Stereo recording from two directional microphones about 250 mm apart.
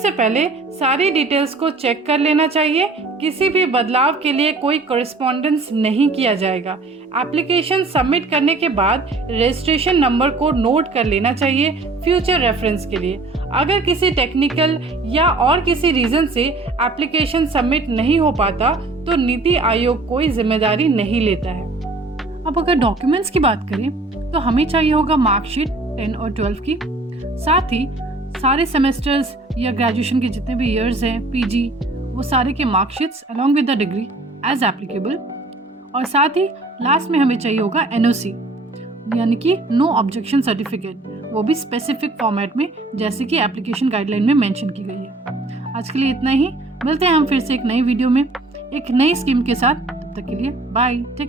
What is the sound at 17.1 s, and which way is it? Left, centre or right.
A woman's voice, right.